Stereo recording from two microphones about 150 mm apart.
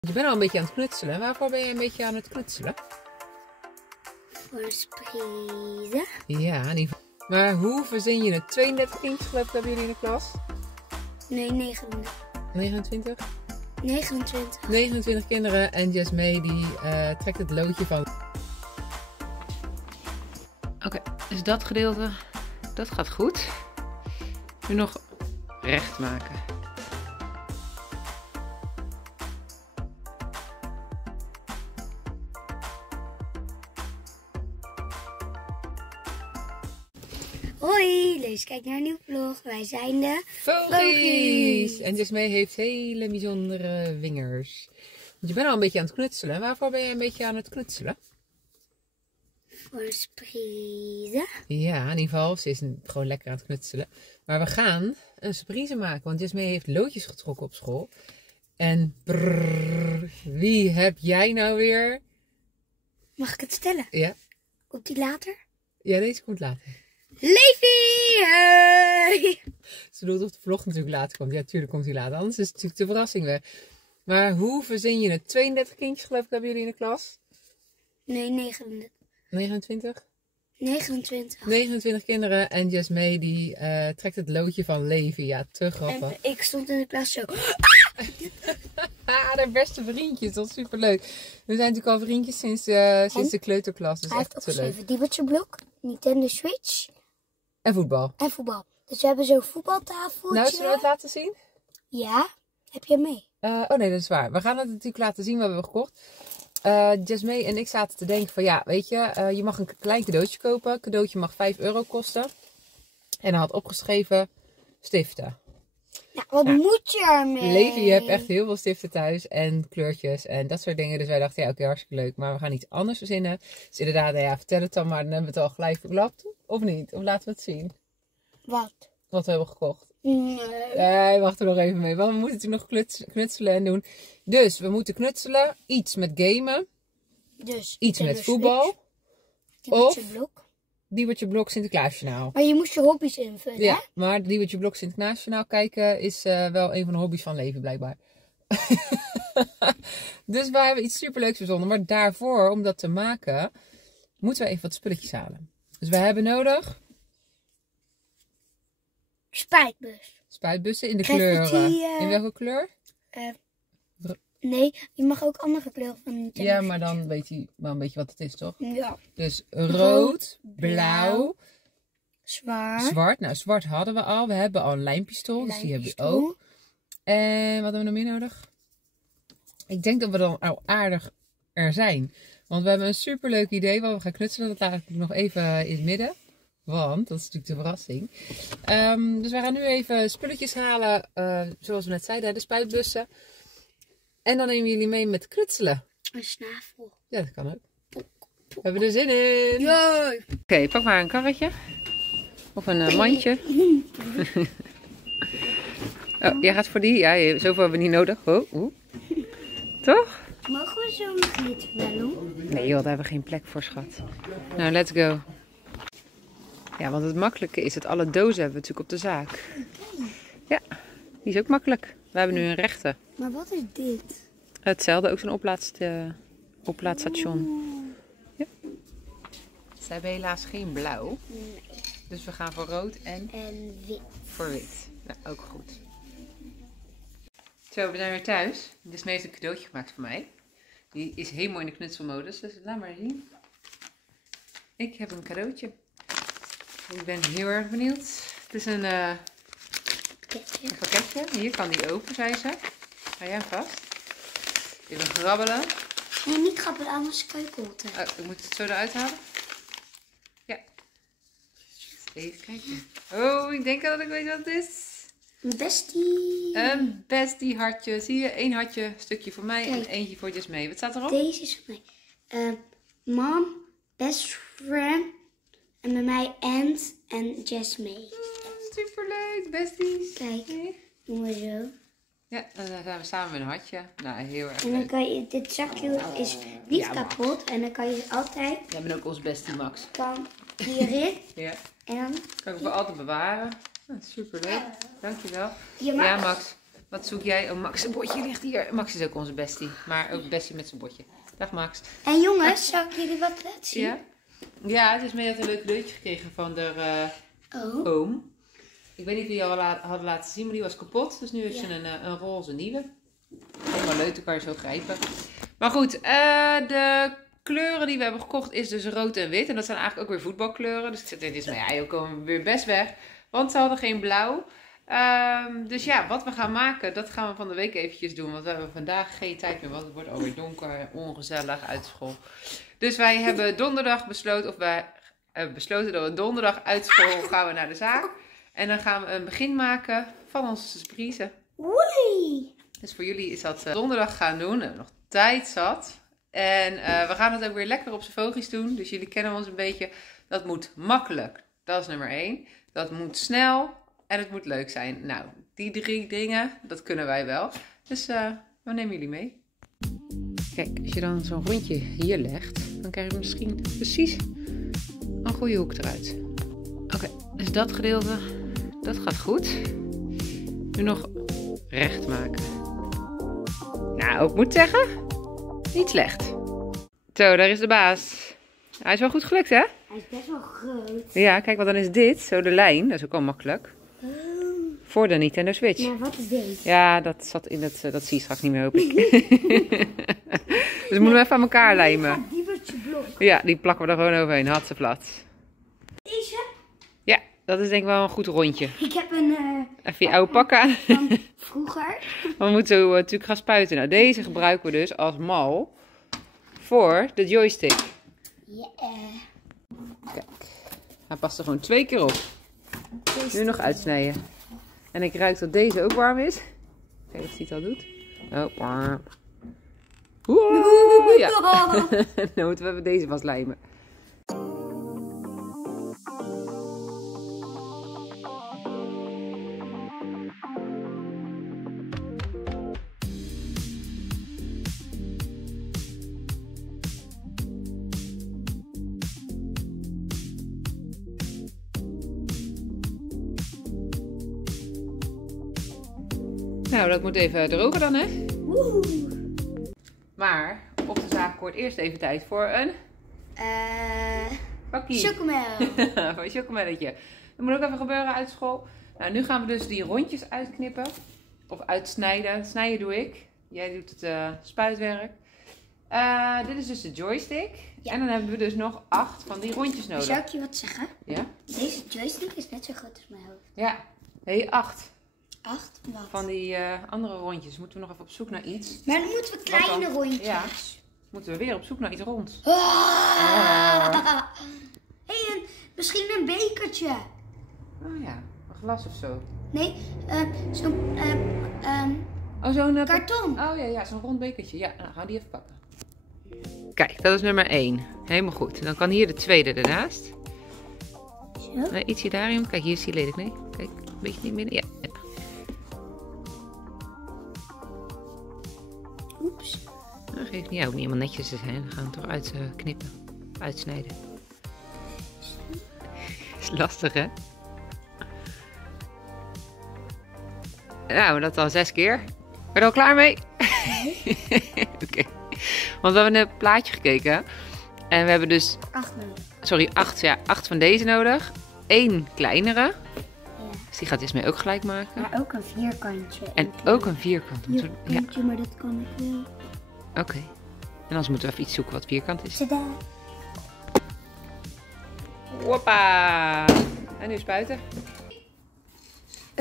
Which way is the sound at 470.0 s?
45° left (ahead or behind).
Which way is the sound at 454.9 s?
30° left (ahead or behind).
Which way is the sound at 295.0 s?
20° left (ahead or behind).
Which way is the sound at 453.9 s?
20° left (ahead or behind).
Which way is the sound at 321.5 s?
15° left (ahead or behind).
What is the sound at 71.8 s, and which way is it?
Speech, 30° right (ahead or behind).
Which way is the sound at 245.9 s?
5° right (ahead or behind).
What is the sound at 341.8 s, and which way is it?
A child's voice, 20° right (ahead or behind).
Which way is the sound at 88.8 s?
30° right (ahead or behind).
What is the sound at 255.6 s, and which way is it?
Crumpling, 15° right (ahead or behind).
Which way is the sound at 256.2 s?
30° right (ahead or behind).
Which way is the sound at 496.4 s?
10° right (ahead or behind).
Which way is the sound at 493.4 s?
30° right (ahead or behind).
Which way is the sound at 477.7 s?
5° right (ahead or behind).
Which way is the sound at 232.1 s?
5° left (ahead or behind).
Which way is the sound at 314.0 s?
35° left (ahead or behind).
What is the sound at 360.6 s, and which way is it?
Speech, 20° right (ahead or behind).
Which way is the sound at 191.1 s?
25° right (ahead or behind).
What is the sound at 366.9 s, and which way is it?
Music, centre (ahead or behind).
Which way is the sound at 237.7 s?
5° left (ahead or behind).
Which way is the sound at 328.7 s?
35° left (ahead or behind).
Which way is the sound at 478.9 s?
65° left (ahead or behind).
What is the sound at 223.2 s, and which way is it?
A woman's voice, 10° left (ahead or behind).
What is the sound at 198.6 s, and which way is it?
Speech, 30° right (ahead or behind).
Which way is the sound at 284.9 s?
15° right (ahead or behind).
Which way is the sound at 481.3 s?
10° right (ahead or behind).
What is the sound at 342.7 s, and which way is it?
Speech, 20° left (ahead or behind).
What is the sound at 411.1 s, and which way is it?
Speech, 30° left (ahead or behind).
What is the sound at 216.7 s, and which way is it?
Speech, centre (ahead or behind).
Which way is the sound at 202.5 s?
25° right (ahead or behind).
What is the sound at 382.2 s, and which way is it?
Speech, 15° right (ahead or behind).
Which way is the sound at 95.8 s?
10° left (ahead or behind).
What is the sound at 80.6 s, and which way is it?
A woman's voice, 15° left (ahead or behind).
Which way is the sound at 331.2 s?
10° left (ahead or behind).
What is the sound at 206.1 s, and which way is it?
Speech, 15° right (ahead or behind).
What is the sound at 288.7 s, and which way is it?
Speech, 30° left (ahead or behind).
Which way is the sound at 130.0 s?
15° left (ahead or behind).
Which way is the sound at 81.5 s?
30° right (ahead or behind).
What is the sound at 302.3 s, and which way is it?
A woman's voice, 55° right (ahead or behind).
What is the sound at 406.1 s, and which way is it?
Speech, 15° right (ahead or behind).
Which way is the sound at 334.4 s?
5° right (ahead or behind).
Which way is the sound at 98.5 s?
10° left (ahead or behind).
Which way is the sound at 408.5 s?
90° left.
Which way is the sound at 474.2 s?
15° right (ahead or behind).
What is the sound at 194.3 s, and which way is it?
Speech, 30° right (ahead or behind).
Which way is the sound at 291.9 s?
5° right (ahead or behind).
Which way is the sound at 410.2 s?
25° left (ahead or behind).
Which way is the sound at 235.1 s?
10° left (ahead or behind).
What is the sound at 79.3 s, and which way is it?
Speech, 20° right (ahead or behind).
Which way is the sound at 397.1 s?
10° right (ahead or behind).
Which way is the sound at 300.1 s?
30° left (ahead or behind).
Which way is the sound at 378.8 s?
10° right (ahead or behind).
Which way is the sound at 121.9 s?
25° right (ahead or behind).